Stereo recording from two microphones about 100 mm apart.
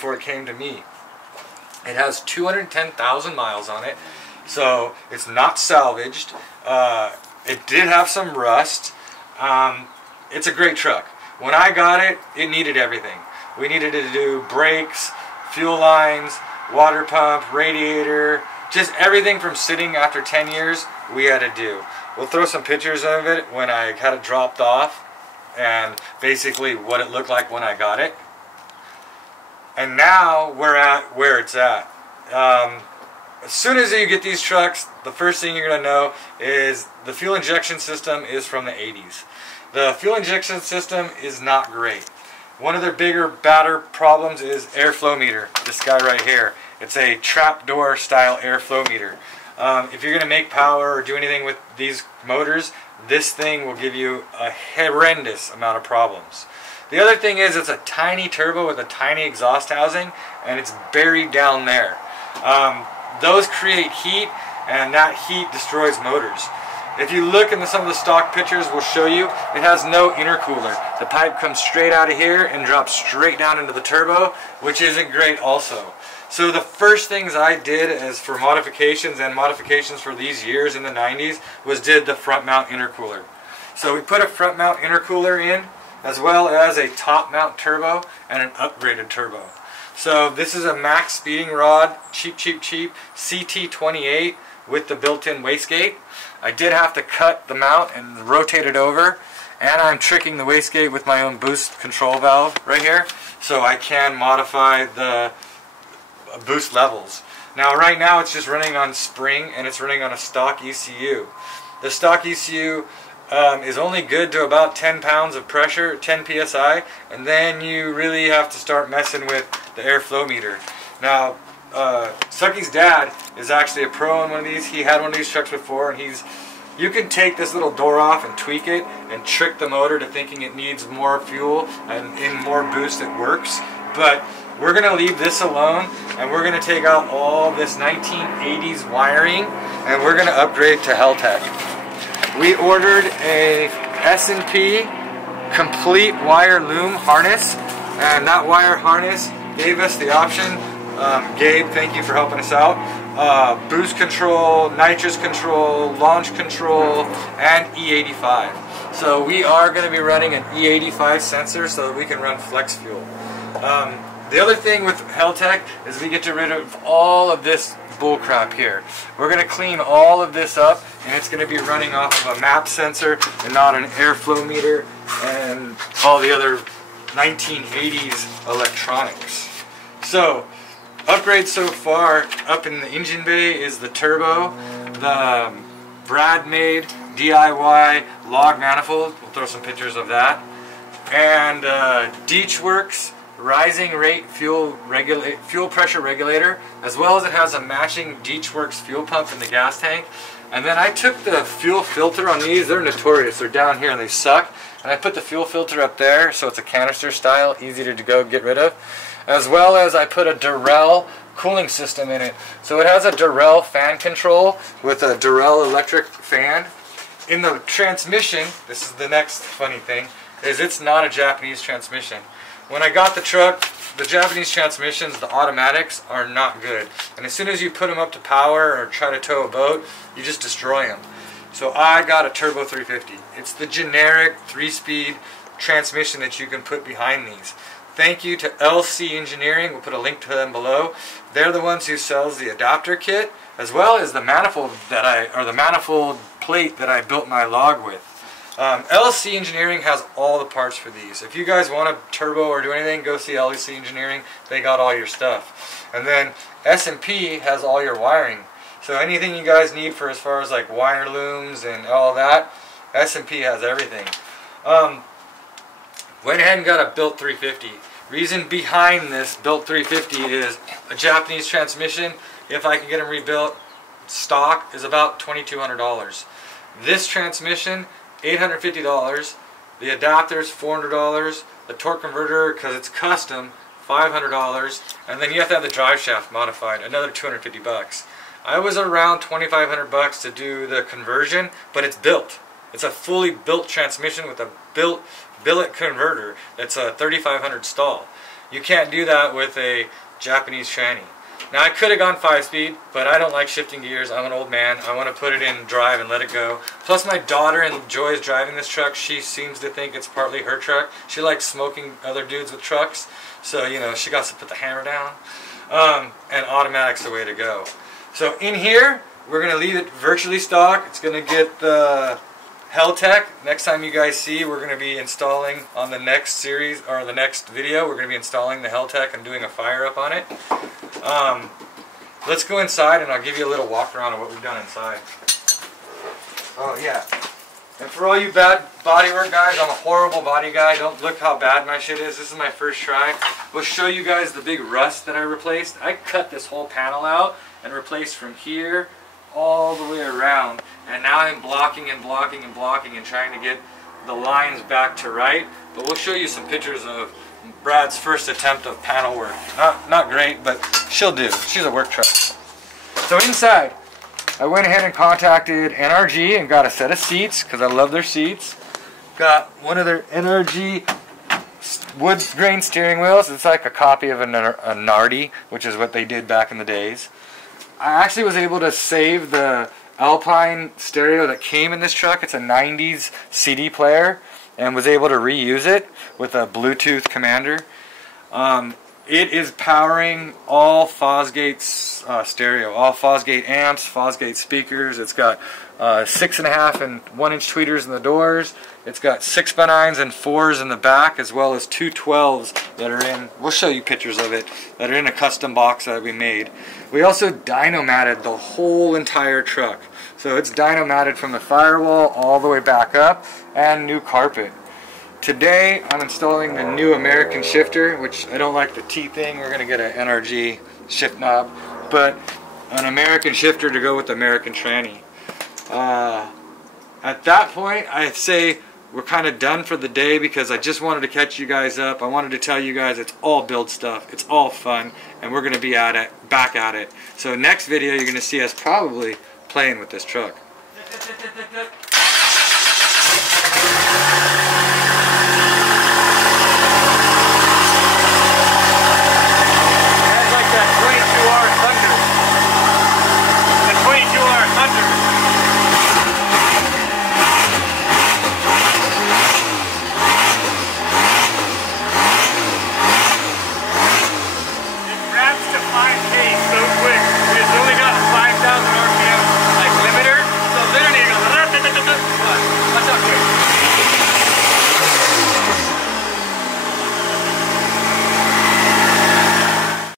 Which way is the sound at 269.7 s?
20° left (ahead or behind).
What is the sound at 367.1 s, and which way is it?
Speech, 5° left (ahead or behind).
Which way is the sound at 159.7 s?
35° left (ahead or behind).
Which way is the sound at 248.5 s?
Centre (ahead or behind).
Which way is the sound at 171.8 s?
Centre (ahead or behind).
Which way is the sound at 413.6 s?
25° left (ahead or behind).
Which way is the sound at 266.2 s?
Centre (ahead or behind).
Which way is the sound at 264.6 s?
5° right (ahead or behind).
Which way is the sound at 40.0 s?
Centre (ahead or behind).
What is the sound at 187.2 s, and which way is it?
Speech, 5° left (ahead or behind).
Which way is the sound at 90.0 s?
5° left (ahead or behind).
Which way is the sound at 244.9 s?
10° left (ahead or behind).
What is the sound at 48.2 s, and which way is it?
Speech, 5° left (ahead or behind).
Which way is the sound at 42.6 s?
5° right (ahead or behind).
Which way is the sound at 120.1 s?
5° left (ahead or behind).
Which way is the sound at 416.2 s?
10° left (ahead or behind).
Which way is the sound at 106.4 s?
Centre (ahead or behind).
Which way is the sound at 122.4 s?
5° right (ahead or behind).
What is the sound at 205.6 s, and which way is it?
Speech, 20° left (ahead or behind).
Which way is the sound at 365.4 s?
25° left (ahead or behind).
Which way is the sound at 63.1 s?
Centre (ahead or behind).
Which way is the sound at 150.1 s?
5° right (ahead or behind).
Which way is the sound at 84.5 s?
25° left (ahead or behind).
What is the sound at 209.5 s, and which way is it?
Speech, 25° left (ahead or behind).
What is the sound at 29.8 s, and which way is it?
Speech, centre (ahead or behind).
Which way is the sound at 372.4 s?
20° left (ahead or behind).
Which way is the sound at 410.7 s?
5° right (ahead or behind).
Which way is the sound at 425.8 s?
Centre (ahead or behind).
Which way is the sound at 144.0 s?
20° right (ahead or behind).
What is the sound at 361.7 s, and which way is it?
Speech, 20° left (ahead or behind).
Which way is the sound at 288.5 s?
5° right (ahead or behind).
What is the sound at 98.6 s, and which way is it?
Speech, 35° right (ahead or behind).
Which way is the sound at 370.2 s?
Centre (ahead or behind).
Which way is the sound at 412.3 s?
25° right (ahead or behind).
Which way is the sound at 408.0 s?
10° left (ahead or behind).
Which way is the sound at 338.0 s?
Centre (ahead or behind).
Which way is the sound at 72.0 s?
30° right (ahead or behind).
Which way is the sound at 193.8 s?
35° right (ahead or behind).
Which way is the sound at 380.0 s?
15° left (ahead or behind).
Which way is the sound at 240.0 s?
Centre (ahead or behind).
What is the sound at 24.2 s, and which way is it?
Speech, 5° right (ahead or behind).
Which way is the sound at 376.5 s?
5° left (ahead or behind).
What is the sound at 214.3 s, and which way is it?
Speech, 15° left (ahead or behind).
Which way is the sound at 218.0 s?
5° left (ahead or behind).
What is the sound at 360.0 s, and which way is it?
Dishes, centre (ahead or behind).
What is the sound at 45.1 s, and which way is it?
Speech, 10° left (ahead or behind).